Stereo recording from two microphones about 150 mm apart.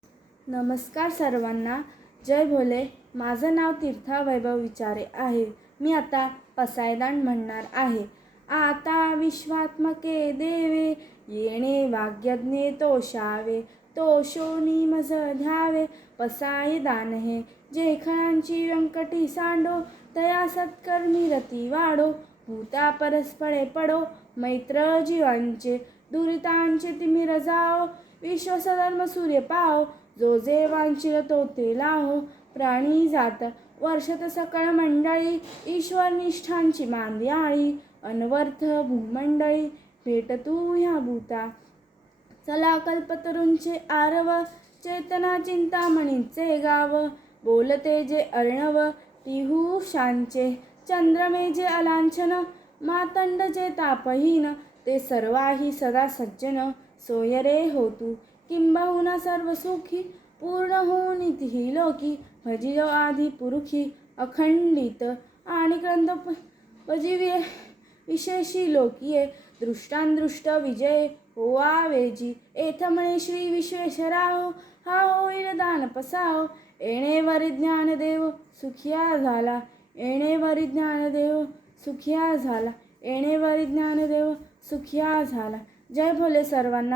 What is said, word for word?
नमस्कार सर्वांना, जय भोले. माझं नाव तीर्था वैभव विचारे आहे. मी आता पसायदान म्हणणार आहे. आता विश्वात्मके देवे येणे वाग्यज्ञे तोषावे, तोषोनी मज ध्यावे पसायदान हे. जे खळांची व्यंकटी सांडो, तया सत्कर्मी रती वाढो. भूता परस्परे पडो, मैत्र जीवांचे दुरितांचे तिमिर जाओ. विश्वसधर्म सूर्य पाहो, जो जे वांछिल तो ते लाहो. प्राणी जात वर्षत सकळ मंडळी, ईश्वर निष्ठांची मांदियाळी. अनवर्थ भूमंडळी भेट तू ह्या भूता. चला कल्पतरूंचे आरव, चेतना चिंतामणीचे गाव. बोलते जे अर्णव टिहूषांचे, चंद्रमे जे अलांछन. मातंड जे तापहीन, ते सर्वाही सदा सज्जन. सोयरे हो तू किंबहुना सर्व सुखी, पूर्ण हो नितीही लोकी. भजिलो आधी पुरुषी अखंडित, आणि ग्रंथ भजिवे विशेषी लोकीये. दृष्टांदृष्ट विजय हो आवेजी, एथ म्हणे श्री विश्वेश्वराहो. हा होईल दान पसाहो, येणेवरी ज्ञानदेव सुखिया झाला. येणेवरी ज्ञानदेव सुखिया झाला. येणेवरी ज्ञानदेव सुखिया झाला. जय भोले सर्वांना.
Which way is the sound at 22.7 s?
20° left (ahead or behind).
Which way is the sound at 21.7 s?
25° left (ahead or behind).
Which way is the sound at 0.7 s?
20° left (ahead or behind).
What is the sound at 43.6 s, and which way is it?
Female singing, 25° left (ahead or behind).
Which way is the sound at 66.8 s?
25° left (ahead or behind).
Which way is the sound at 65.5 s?
20° left (ahead or behind).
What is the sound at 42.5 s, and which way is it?
A woman's voice, 25° left (ahead or behind).